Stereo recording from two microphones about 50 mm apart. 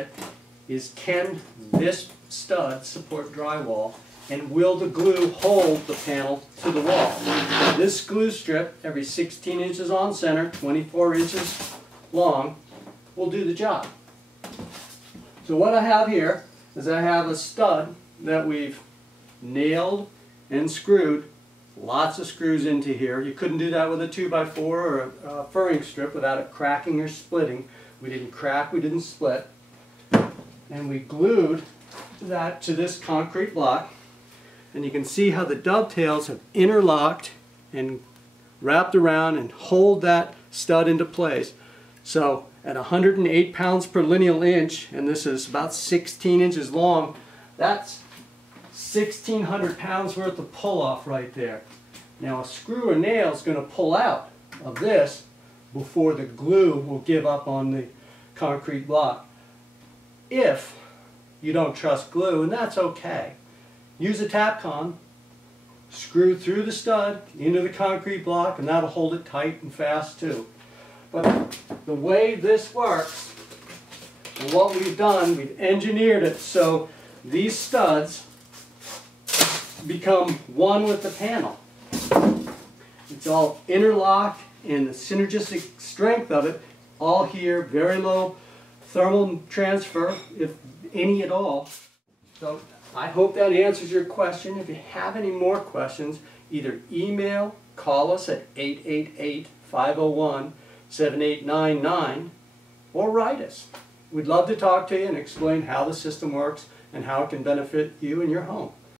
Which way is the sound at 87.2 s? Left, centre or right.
Centre.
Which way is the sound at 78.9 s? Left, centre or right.
Centre.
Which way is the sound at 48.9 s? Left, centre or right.
Centre.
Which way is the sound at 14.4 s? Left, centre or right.
Centre.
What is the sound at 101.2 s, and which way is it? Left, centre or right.
Speech, centre.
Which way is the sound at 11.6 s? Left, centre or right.
Centre.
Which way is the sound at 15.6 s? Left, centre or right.
Centre.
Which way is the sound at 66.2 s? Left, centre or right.
Centre.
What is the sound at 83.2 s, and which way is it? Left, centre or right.
Speech, centre.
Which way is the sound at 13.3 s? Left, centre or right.
Centre.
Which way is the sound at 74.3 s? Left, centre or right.
Centre.